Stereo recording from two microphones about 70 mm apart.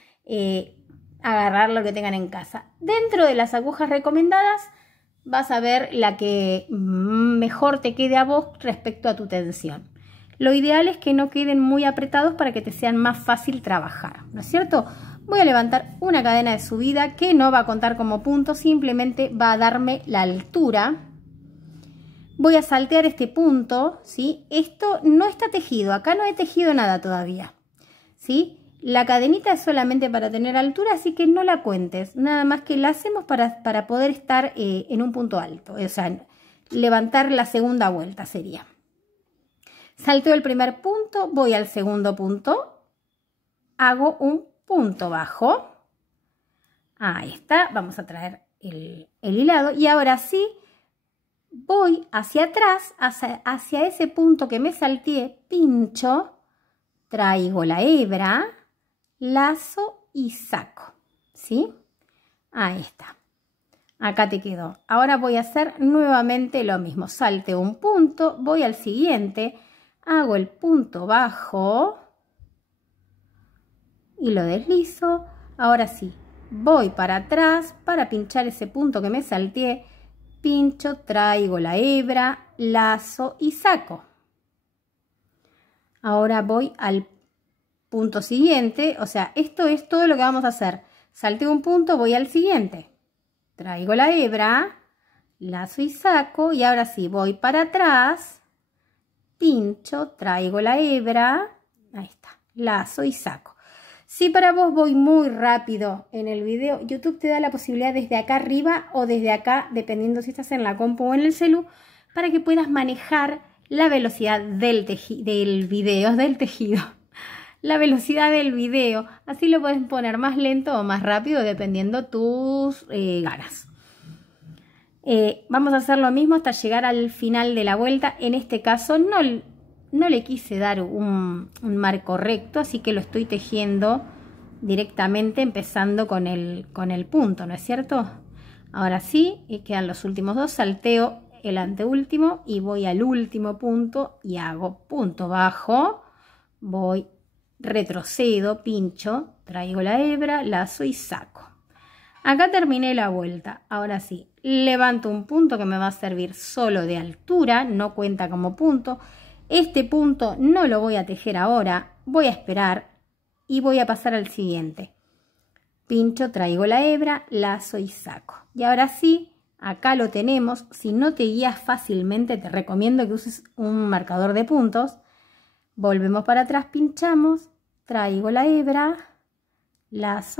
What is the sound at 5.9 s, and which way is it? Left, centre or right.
Speech, left.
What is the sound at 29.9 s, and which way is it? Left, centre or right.
A woman's voice, left.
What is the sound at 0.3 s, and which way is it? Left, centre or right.
Speech, left.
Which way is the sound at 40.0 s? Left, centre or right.
Left.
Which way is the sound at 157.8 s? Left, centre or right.
Left.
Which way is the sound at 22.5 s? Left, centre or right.
Left.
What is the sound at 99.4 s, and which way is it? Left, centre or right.
A woman's voice, left.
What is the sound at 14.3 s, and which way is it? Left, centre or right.
A woman's voice, left.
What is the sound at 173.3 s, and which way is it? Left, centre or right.
A woman's voice, left.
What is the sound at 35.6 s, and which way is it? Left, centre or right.
A woman's voice, left.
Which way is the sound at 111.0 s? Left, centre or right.
Centre.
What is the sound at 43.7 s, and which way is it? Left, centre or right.
A woman's voice, left.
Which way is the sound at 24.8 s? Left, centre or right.
Left.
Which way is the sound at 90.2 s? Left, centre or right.
Left.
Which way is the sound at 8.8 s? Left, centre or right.
Left.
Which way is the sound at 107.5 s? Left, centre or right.
Left.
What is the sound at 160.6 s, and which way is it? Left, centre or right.
A woman's voice, left.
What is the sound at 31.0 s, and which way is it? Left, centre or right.
Speech, left.